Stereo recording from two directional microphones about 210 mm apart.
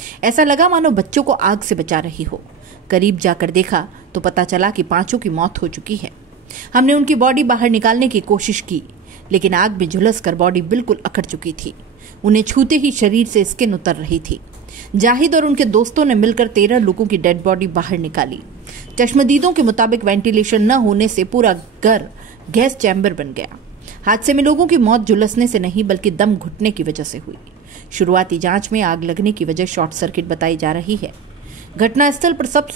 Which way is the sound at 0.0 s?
40° right (ahead or behind).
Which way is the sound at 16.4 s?
40° right (ahead or behind).